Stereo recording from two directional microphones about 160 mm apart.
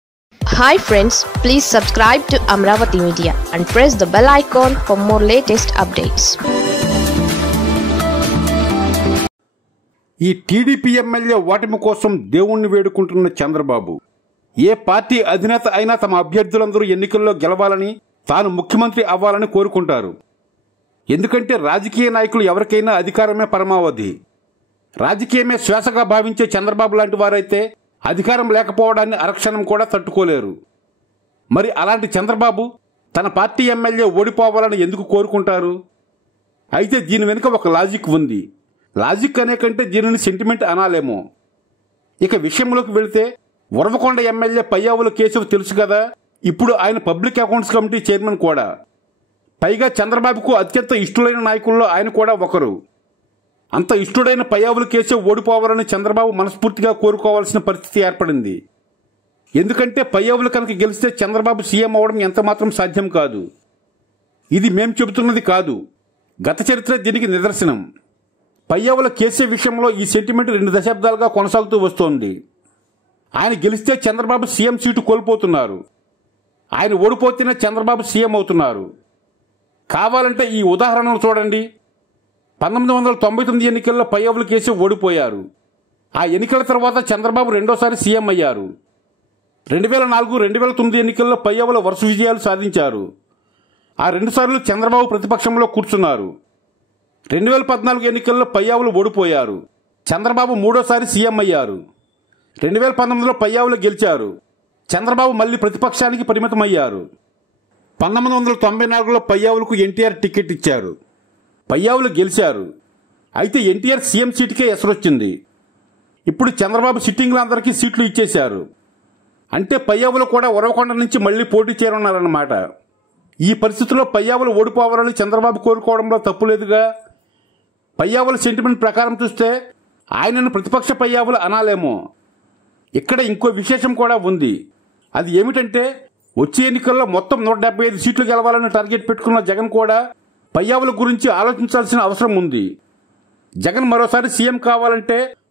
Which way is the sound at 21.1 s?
35° right (ahead or behind).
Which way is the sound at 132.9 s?
30° right (ahead or behind).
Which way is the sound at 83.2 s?
30° right (ahead or behind).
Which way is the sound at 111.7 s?
30° right (ahead or behind).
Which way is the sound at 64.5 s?
35° right (ahead or behind).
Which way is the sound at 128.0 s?
30° right (ahead or behind).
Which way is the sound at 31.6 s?
40° right (ahead or behind).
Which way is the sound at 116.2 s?
30° right (ahead or behind).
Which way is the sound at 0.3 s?
Centre (ahead or behind).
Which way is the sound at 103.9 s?
30° right (ahead or behind).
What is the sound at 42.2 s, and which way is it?
A man's voice, 35° right (ahead or behind).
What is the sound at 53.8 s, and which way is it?
A man's voice, 35° right (ahead or behind).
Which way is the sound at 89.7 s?
30° right (ahead or behind).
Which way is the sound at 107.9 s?
50° right (ahead or behind).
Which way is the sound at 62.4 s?
30° right (ahead or behind).